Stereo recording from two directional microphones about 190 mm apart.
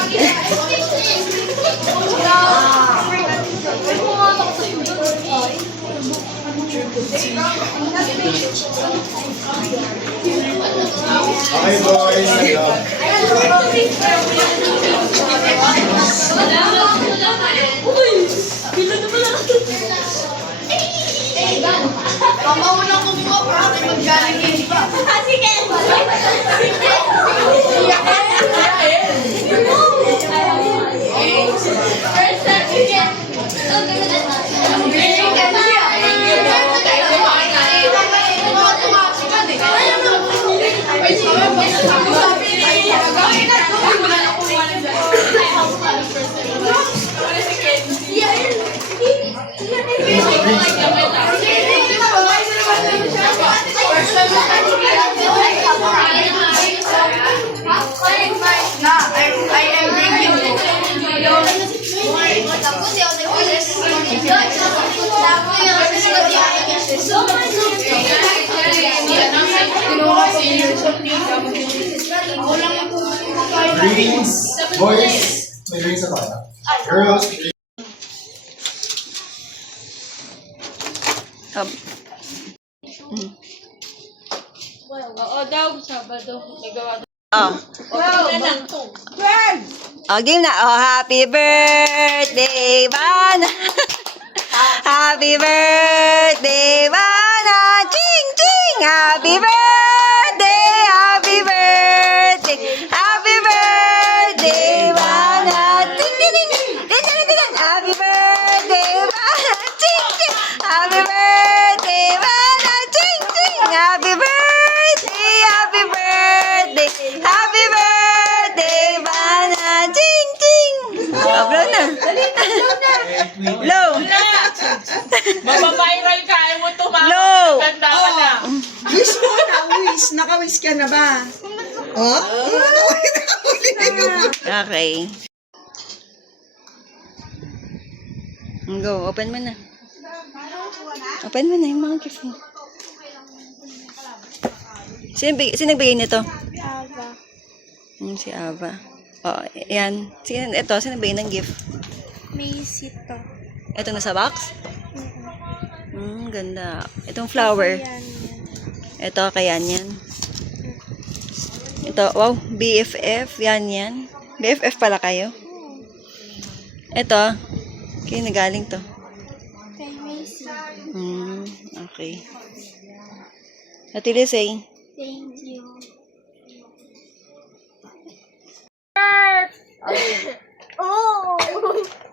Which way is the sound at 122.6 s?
75° left (ahead or behind).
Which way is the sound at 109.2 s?
Centre (ahead or behind).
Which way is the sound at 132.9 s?
65° left (ahead or behind).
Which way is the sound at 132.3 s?
25° right (ahead or behind).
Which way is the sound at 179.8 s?
10° left (ahead or behind).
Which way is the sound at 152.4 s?
50° left (ahead or behind).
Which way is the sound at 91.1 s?
5° left (ahead or behind).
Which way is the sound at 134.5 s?
Centre (ahead or behind).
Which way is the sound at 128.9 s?
70° left (ahead or behind).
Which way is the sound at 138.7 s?
5° left (ahead or behind).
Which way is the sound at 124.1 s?
75° left (ahead or behind).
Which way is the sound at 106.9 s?
10° right (ahead or behind).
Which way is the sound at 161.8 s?
5° left (ahead or behind).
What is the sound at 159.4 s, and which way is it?
Speech, 10° left (ahead or behind).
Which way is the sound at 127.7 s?
65° left (ahead or behind).